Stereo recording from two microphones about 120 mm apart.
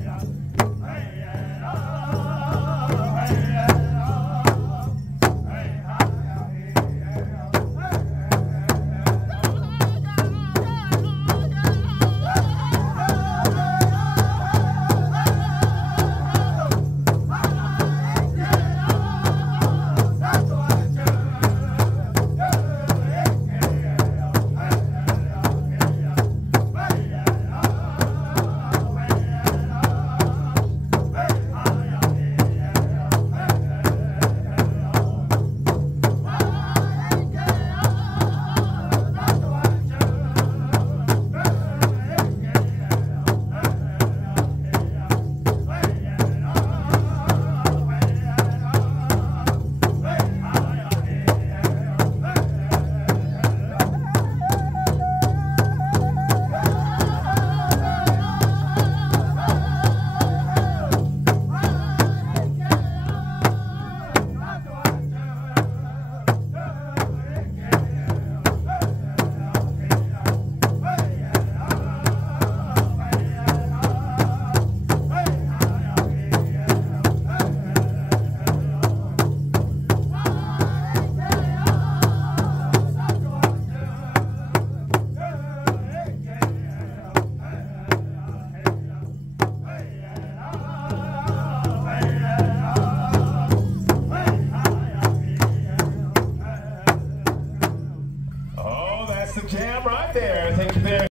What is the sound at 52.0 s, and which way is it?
Music, 15° right (ahead or behind).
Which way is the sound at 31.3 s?
15° right (ahead or behind).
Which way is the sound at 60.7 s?
15° right (ahead or behind).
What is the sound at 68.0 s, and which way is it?
Music, 15° right (ahead or behind).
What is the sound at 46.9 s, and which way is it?
Music, 15° right (ahead or behind).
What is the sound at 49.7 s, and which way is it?
Music, 15° right (ahead or behind).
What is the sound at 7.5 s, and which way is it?
Music, 10° right (ahead or behind).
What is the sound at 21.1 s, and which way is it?
Music, 10° right (ahead or behind).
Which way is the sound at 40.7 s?
15° right (ahead or behind).